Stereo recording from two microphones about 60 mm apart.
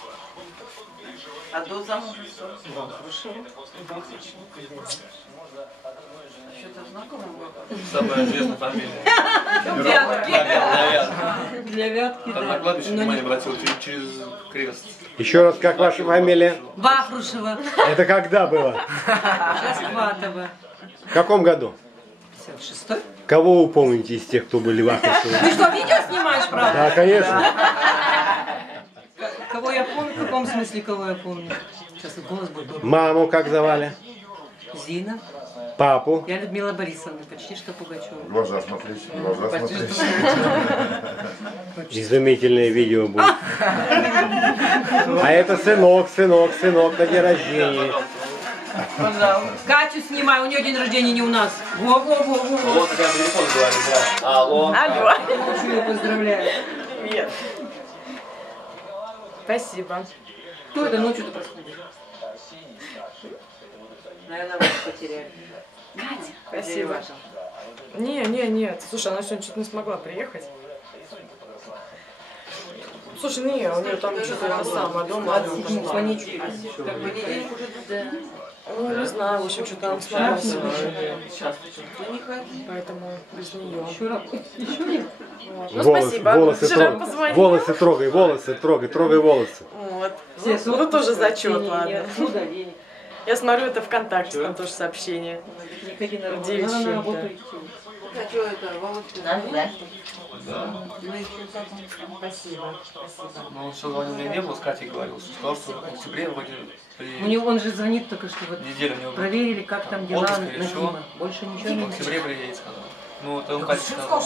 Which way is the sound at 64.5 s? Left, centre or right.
Centre.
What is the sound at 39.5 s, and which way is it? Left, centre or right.
A man's voice, centre.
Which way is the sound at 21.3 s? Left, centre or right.
Centre.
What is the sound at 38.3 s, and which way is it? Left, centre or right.
A man's voice, left.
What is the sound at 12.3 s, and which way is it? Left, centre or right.
Speech, left.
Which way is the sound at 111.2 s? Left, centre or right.
Right.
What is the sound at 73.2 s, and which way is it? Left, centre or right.
Speech, centre.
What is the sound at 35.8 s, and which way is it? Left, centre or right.
A man's voice, centre.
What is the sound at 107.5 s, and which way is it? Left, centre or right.
Speech, right.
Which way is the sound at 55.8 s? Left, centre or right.
Left.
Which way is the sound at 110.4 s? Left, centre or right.
Centre.